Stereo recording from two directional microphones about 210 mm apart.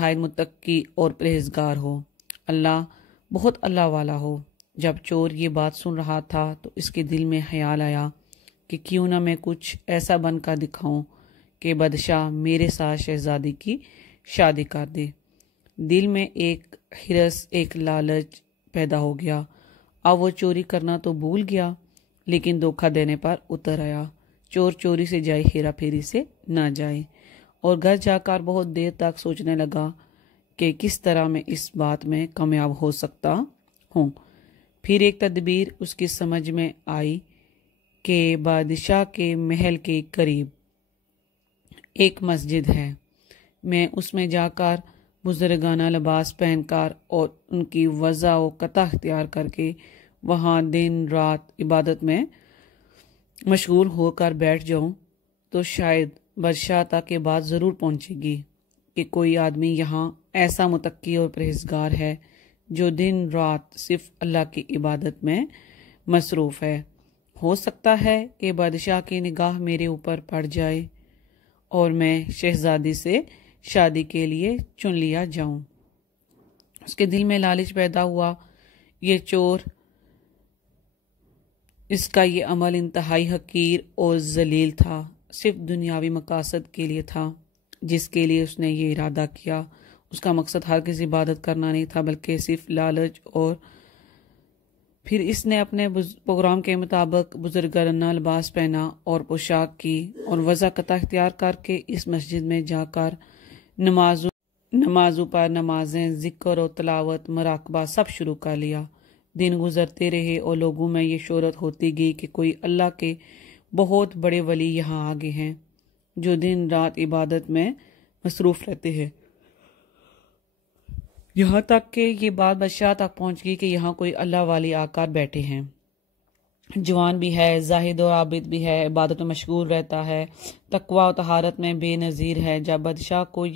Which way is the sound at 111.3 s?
35° left (ahead or behind).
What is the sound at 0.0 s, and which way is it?
Speech, 40° left (ahead or behind).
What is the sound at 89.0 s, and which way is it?
A woman's voice, 40° left (ahead or behind).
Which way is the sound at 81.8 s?
35° left (ahead or behind).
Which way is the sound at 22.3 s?
40° left (ahead or behind).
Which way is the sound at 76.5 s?
35° left (ahead or behind).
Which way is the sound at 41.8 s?
35° left (ahead or behind).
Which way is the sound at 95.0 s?
40° left (ahead or behind).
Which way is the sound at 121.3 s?
50° left (ahead or behind).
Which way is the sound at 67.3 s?
40° left (ahead or behind).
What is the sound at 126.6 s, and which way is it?
Speech, 30° left (ahead or behind).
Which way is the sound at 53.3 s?
45° left (ahead or behind).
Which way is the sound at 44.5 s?
35° left (ahead or behind).